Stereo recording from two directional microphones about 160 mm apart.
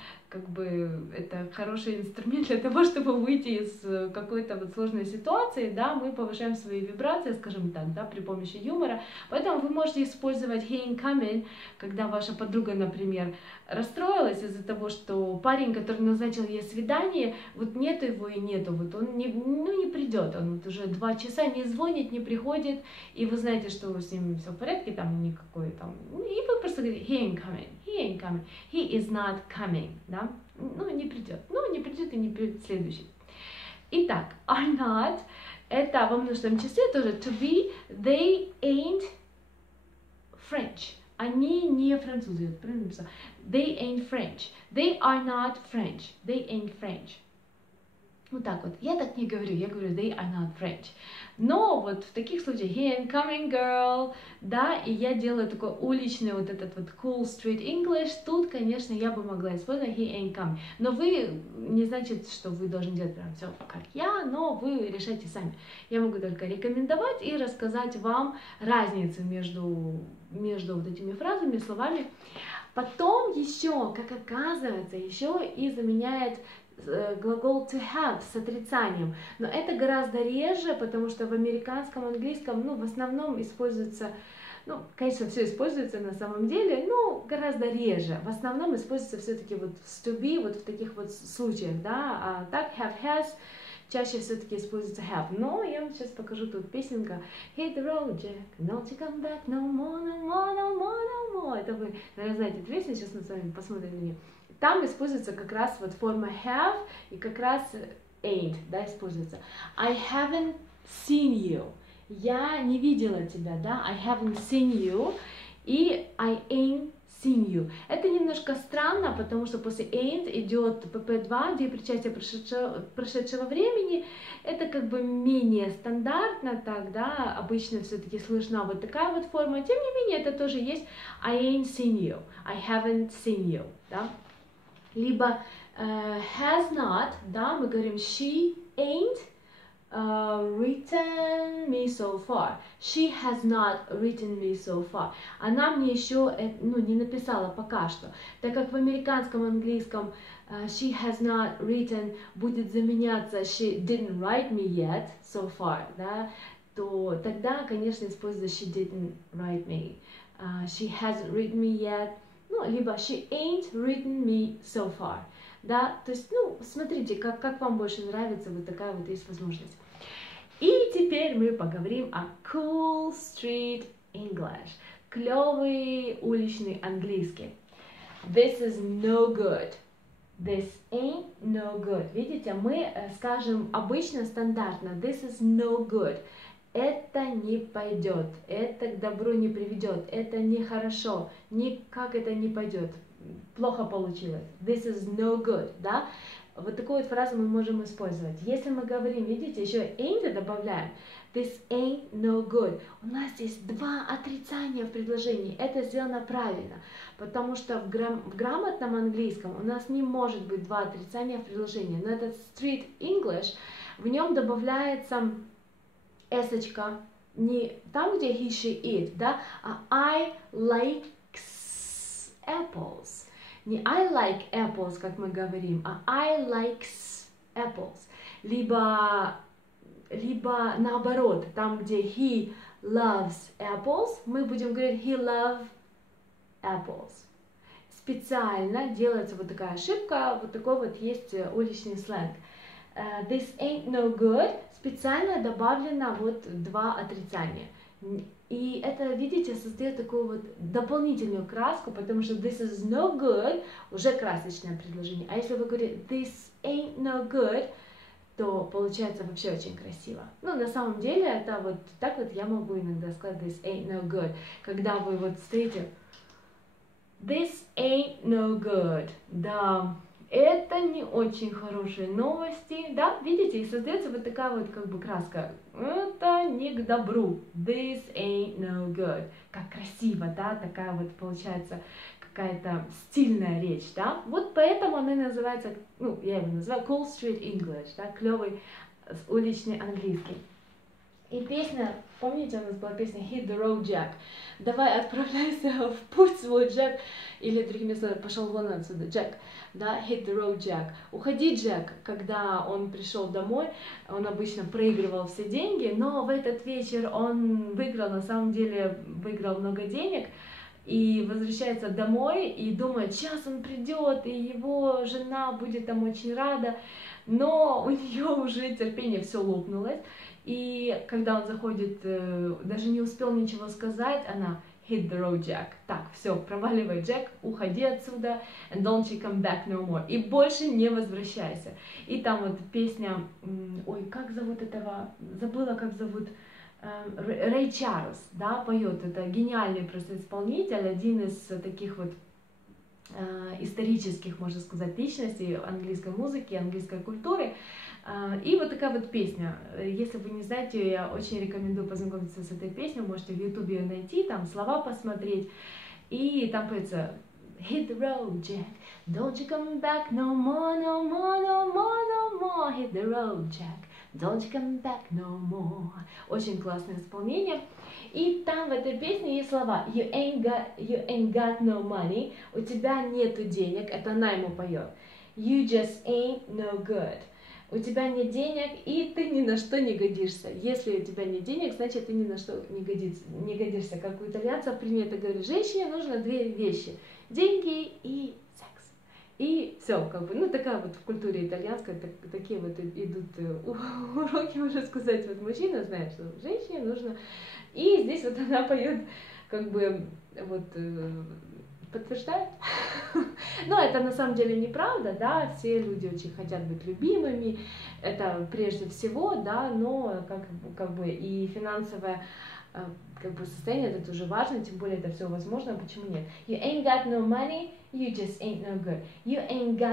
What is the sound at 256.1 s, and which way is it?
Speech, 20° right (ahead or behind).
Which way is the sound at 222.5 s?
20° right (ahead or behind).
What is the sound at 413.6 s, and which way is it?
A woman's voice, 20° right (ahead or behind).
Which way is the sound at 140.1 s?
20° left (ahead or behind).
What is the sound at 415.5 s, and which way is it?
A woman's voice, 15° right (ahead or behind).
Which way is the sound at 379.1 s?
20° right (ahead or behind).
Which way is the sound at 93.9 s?
15° right (ahead or behind).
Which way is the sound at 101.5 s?
15° right (ahead or behind).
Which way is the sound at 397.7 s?
20° right (ahead or behind).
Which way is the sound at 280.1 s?
10° right (ahead or behind).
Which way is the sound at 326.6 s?
15° right (ahead or behind).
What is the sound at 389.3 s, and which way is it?
A woman's voice, 15° right (ahead or behind).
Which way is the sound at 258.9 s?
20° right (ahead or behind).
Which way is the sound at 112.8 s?
35° right (ahead or behind).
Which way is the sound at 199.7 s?
20° right (ahead or behind).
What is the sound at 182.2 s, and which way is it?
Speech, 15° right (ahead or behind).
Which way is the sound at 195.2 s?
25° right (ahead or behind).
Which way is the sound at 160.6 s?
20° left (ahead or behind).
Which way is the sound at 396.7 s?
20° right (ahead or behind).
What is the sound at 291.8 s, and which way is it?
A woman's voice, 15° right (ahead or behind).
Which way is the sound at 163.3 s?
20° left (ahead or behind).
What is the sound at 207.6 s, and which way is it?
A woman's voice, 20° right (ahead or behind).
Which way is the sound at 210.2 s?
20° right (ahead or behind).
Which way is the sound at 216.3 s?
20° right (ahead or behind).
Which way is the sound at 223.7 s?
20° right (ahead or behind).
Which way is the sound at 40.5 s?
Centre (ahead or behind).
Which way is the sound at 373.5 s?
20° right (ahead or behind).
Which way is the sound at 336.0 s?
5° right (ahead or behind).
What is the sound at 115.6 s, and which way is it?
A woman's voice, 5° left (ahead or behind).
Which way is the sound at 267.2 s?
10° right (ahead or behind).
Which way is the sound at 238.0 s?
20° right (ahead or behind).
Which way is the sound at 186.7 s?
20° right (ahead or behind).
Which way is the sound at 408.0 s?
25° right (ahead or behind).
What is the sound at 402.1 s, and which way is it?
A woman's voice, 20° right (ahead or behind).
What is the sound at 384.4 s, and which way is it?
A woman's voice, 20° right (ahead or behind).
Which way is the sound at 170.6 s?
10° right (ahead or behind).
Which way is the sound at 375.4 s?
15° right (ahead or behind).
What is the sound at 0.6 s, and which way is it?
Speech, 5° right (ahead or behind).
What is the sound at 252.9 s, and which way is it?
Speech, 25° right (ahead or behind).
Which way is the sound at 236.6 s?
20° right (ahead or behind).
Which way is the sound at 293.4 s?
30° right (ahead or behind).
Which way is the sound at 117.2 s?
10° left (ahead or behind).